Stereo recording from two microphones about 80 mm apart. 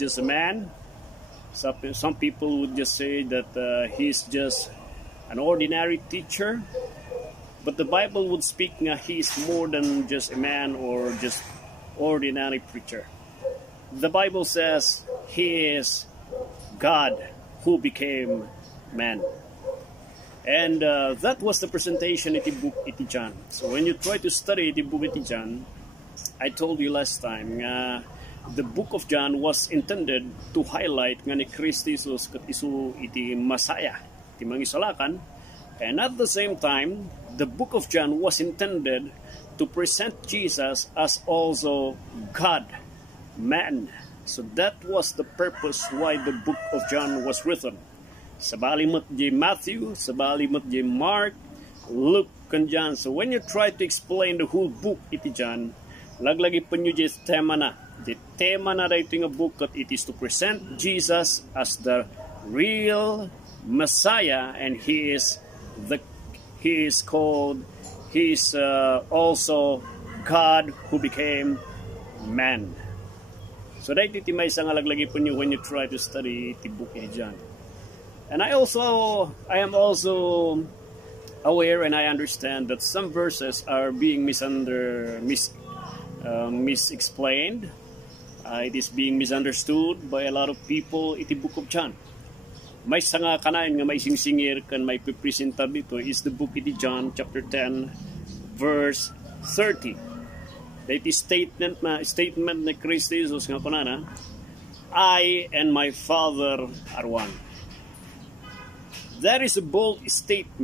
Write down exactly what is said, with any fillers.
Just a man. Some, some people would just say that uh, he's just an ordinary teacher, but the Bible would speak uh, he's more than just a man or just ordinary preacher. The Bible says he is God who became man. And uh, that was the presentation iti book iti John. So when you try to study the book iti John, I told you last time, uh, the book of John was intended to highlight nga ni Kristo Jesus ket isu iti Messiah, iti mangisalakan, and at the same time, the book of John was intended to present Jesus as also God, man. So that was the purpose why the book of John was written. Sabalimot di Matthew, sabalimot di Mark, Luke, and John. So when you try to explain the whole book iti John, laglagi pa nyo di tema na. The tema na dito nga book that it is to present Jesus as the real Messiah, and he is the he is called he is uh, also God who became man. So dito iti may isang laglagi po nyo when you try to study the book of John. And I also I am also aware and I understand that some verses are being misunder mis uh, misexplained. Uh, it is being misunderstood by a lot of people iti book of John. May sanga kanain nga may singsingir kan may pipresentar dito is the book iti John chapter ten verse thirty. That is statement na statement na Kristo Jesus nga kunana, I and my Father are one. That is a bold statement.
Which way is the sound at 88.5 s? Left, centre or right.
Left.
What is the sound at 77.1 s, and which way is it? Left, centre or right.
A man's voice, left.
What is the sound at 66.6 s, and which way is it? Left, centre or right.
Speech, left.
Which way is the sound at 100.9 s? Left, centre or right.
Left.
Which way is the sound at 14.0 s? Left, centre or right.
Left.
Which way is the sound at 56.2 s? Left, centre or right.
Centre.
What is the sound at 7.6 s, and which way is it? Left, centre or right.
Speech, left.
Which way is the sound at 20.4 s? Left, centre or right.
Left.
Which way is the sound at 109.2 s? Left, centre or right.
Left.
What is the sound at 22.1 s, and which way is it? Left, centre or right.
Speech, left.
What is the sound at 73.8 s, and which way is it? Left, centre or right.
Speech, left.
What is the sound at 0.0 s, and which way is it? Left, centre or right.
Speech, left.